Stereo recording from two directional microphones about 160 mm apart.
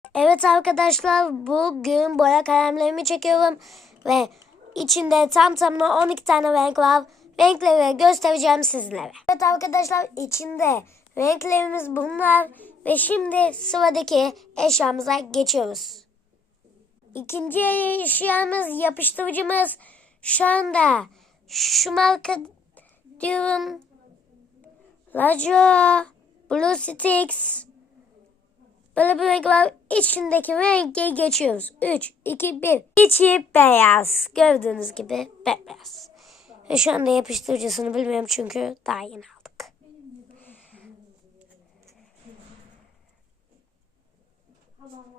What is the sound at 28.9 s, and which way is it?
A woman's voice, 10° left (ahead or behind).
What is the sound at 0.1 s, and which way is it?
A woman's voice, 5° left (ahead or behind).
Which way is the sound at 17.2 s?
15° left (ahead or behind).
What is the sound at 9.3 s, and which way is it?
A child's voice, 20° left (ahead or behind).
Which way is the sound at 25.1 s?
10° left (ahead or behind).